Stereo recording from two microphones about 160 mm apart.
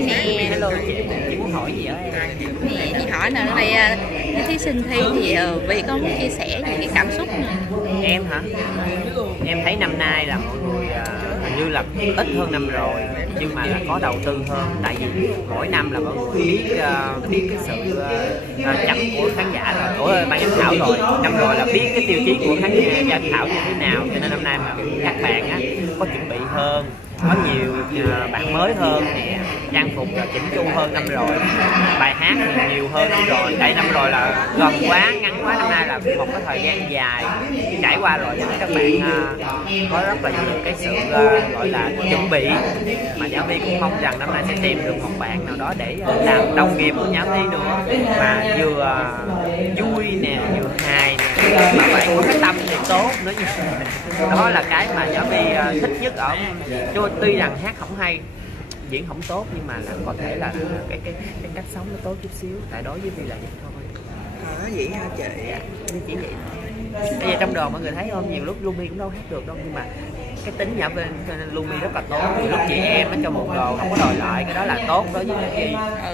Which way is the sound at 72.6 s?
15° right (ahead or behind).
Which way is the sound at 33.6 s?
15° right (ahead or behind).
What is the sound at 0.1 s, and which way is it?
Music, 5° left (ahead or behind).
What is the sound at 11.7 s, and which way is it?
A man's voice, 10° right (ahead or behind).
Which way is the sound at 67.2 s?
10° right (ahead or behind).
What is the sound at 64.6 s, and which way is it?
Speech, 80° right.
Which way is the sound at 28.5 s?
15° right (ahead or behind).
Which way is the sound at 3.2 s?
Centre (ahead or behind).